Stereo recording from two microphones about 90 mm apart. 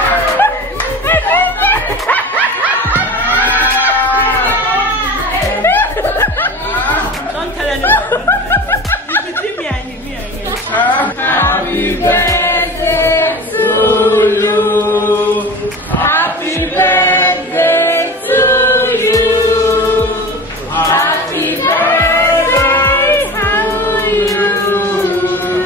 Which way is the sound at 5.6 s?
25° left (ahead or behind).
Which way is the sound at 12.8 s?
30° left (ahead or behind).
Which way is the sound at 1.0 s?
20° left (ahead or behind).